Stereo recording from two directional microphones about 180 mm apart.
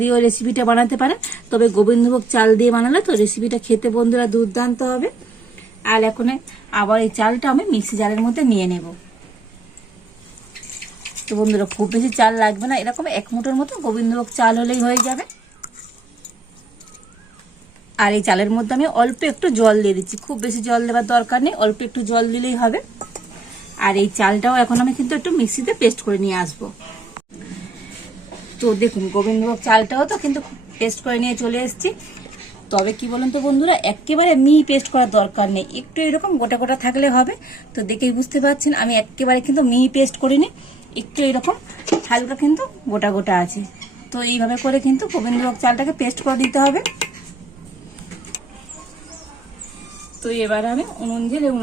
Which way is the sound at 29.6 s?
5° left (ahead or behind).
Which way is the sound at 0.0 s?
10° left (ahead or behind).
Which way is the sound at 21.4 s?
30° left (ahead or behind).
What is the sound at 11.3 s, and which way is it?
A woman's voice, centre (ahead or behind).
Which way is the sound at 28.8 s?
15° left (ahead or behind).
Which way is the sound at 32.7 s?
30° left (ahead or behind).